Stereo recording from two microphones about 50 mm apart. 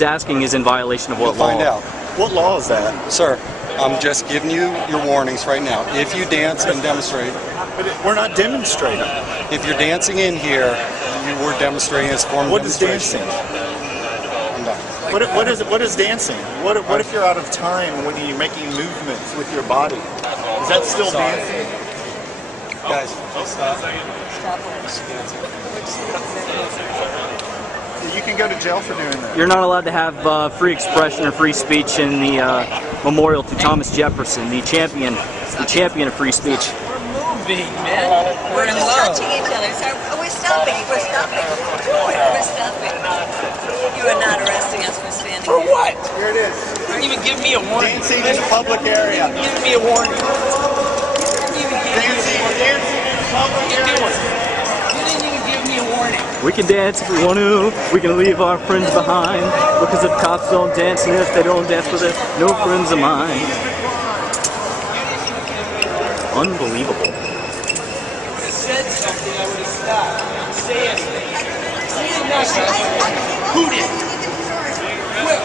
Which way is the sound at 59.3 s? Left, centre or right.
Centre.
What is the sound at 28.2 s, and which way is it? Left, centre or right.
Speech, left.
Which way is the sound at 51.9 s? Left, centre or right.
Centre.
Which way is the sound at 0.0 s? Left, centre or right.
Centre.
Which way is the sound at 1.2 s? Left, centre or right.
Centre.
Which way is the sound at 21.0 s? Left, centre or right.
Centre.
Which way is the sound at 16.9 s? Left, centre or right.
Right.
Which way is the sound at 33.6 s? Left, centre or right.
Centre.